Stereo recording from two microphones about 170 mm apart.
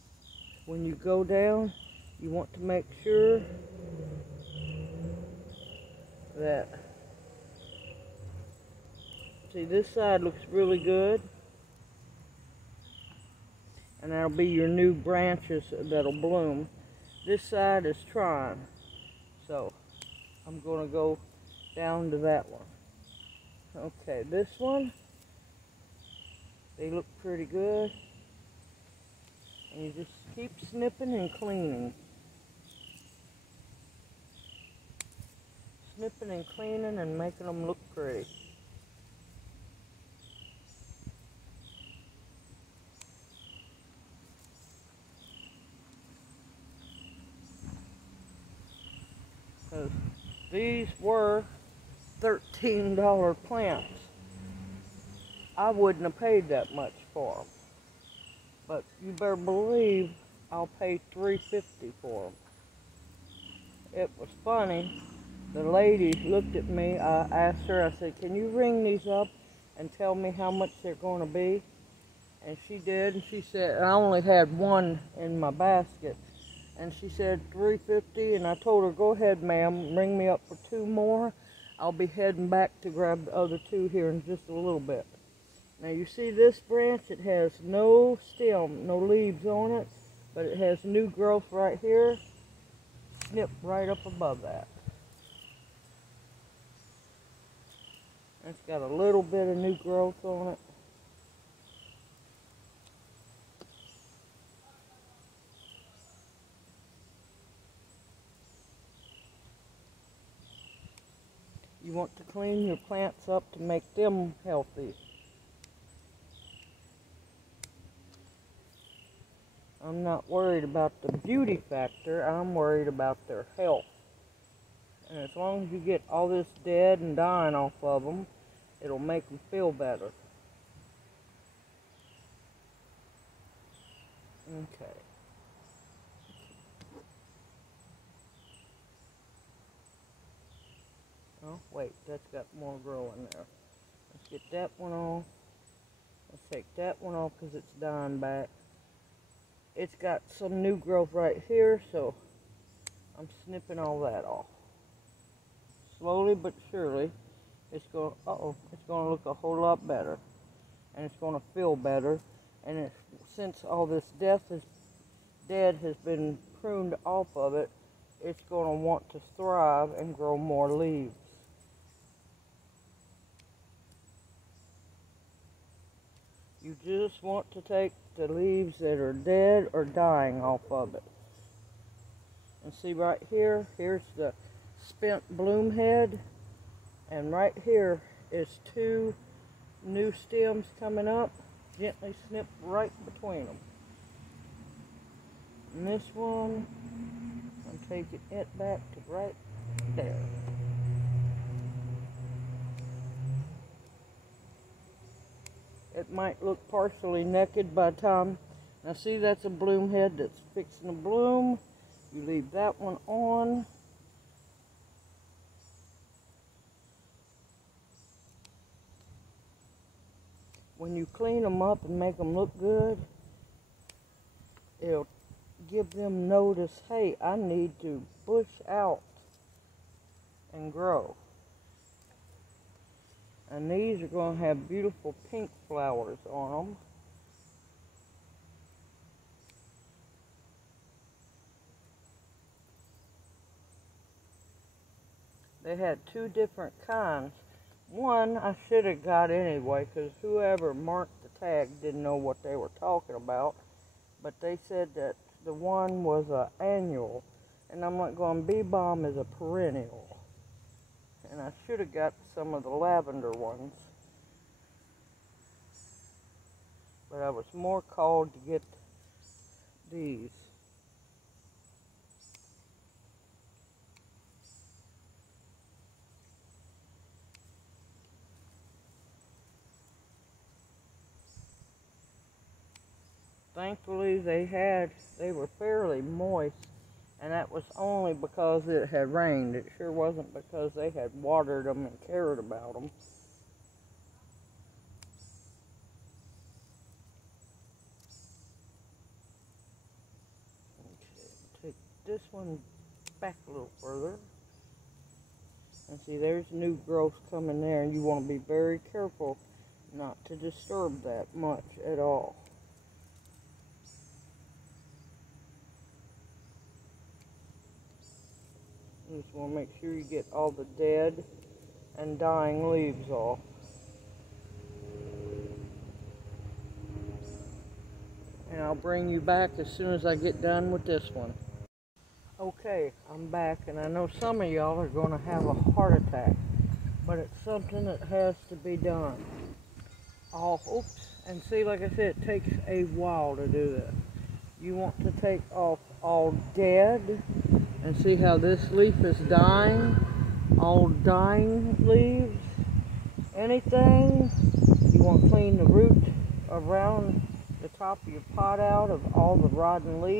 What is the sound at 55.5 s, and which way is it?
Speech, 15° right (ahead or behind).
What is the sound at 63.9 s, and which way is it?
Speech, 10° right (ahead or behind).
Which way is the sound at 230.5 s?
20° right (ahead or behind).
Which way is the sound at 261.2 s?
15° right (ahead or behind).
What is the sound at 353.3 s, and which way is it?
Speech, 15° right (ahead or behind).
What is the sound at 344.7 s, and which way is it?
Speech, 15° right (ahead or behind).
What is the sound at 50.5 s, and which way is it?
Speech, 10° right (ahead or behind).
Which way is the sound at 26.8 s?
15° right (ahead or behind).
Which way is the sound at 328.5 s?
15° right (ahead or behind).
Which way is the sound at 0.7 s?
15° right (ahead or behind).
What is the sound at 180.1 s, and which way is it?
Speech, 20° right (ahead or behind).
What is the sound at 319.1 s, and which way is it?
Speech, 15° right (ahead or behind).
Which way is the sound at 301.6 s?
10° right (ahead or behind).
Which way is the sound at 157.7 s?
20° right (ahead or behind).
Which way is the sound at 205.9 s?
20° right (ahead or behind).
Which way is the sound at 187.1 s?
20° right (ahead or behind).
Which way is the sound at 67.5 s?
15° right (ahead or behind).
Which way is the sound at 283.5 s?
10° right (ahead or behind).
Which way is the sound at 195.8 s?
20° right (ahead or behind).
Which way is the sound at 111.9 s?
15° right (ahead or behind).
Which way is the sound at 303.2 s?
10° right (ahead or behind).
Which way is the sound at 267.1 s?
10° right (ahead or behind).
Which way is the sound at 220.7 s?
20° right (ahead or behind).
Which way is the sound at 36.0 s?
15° right (ahead or behind).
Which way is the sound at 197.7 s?
15° right (ahead or behind).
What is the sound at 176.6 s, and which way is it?
Speech, 10° right (ahead or behind).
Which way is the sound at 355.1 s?
15° right (ahead or behind).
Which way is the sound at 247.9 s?
15° right (ahead or behind).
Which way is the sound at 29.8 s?
15° right (ahead or behind).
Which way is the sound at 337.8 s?
15° right (ahead or behind).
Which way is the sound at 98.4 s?
15° right (ahead or behind).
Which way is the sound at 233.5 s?
15° right (ahead or behind).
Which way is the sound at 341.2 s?
10° right (ahead or behind).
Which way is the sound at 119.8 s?
20° right (ahead or behind).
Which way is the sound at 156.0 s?
20° right (ahead or behind).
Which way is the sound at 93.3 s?
15° right (ahead or behind).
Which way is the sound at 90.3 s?
15° right (ahead or behind).